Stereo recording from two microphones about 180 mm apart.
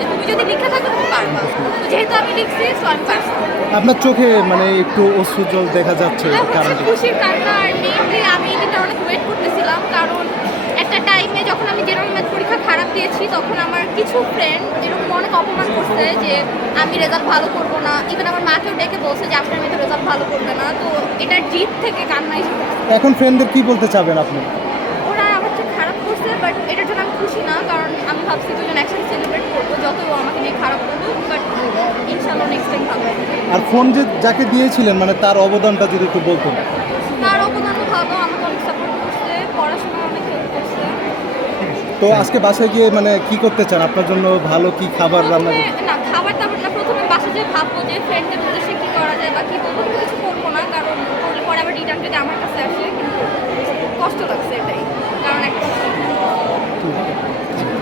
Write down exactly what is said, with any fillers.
তুমি যদি লিখে থাকো তুমি পারবা, যেহেতু আমি লিখছি সো আমি পারছি। আপনার চোখে মানে একটু অশ্রু জল দেখা যাচ্ছে, কারণ খুশির কান্না। আর মেইনলি আমি এটা অনেক ওয়েট করতেছিলাম, কারণ একটা টাইমে যখন আমি জেনারেল ম্যাথ পরীক্ষা খারাপ দিয়েছি তখন আমার কিছু ফ্রেন্ড এরকম অনেক অপমান করছে যে আমি রেজাল্ট ভালো করবো না। ইভেন আমার মাকেও ডেকে বলছে যে আপনার মেয়ে তো রেজাল্ট ভালো করবে না। তো এটার জিত থেকে কান্না এসেছে। এখন ফ্রেন্ডদের কি বলতে চাবেন আপনি? ওরা আমার চেয়ে খারাপ করছে, বাট এটার জন্য আমি খুশি না, কারণ আমি ভাবছি দুজন একসাথে সেলিব্রেট করবো, যতই আমাকে নিয়ে খারাপ করবো, বাট ইনশাআল্লাহ নেক্সট টাইম ভালো হবে। আর ফোন যে যাকে দিয়েছিলেন মানে তার অবদানটা যদি একটু বলতেন। তার অবদানও ভালো, আমাকে অনেক সাপোর্ট করছে, পড়াশোনা অনেক হেল্প করছে। তো আজকে বাসায় গিয়ে মানে কি করতে চান? আপনার জন্য ভালো কি খাবার রান্না? না খাবার দাবার না, প্রথমে বাসায় যে ভাববো যে ফ্রেন্ডদের উদ্দেশ্যে কী করা যায় বা কী বলবো, কিছু করবো না, কারণ করলে পরে আবার রিটার্ন যদি আমার কাছে আসে কিন্তু কষ্ট লাগছে এটাই, কারণ একটা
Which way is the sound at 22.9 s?
20° right (ahead or behind).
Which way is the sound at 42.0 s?
20° right (ahead or behind).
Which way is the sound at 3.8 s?
25° right (ahead or behind).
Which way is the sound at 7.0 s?
5° left (ahead or behind).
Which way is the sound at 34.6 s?
20° right (ahead or behind).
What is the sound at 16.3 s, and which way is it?
Speech, centre (ahead or behind).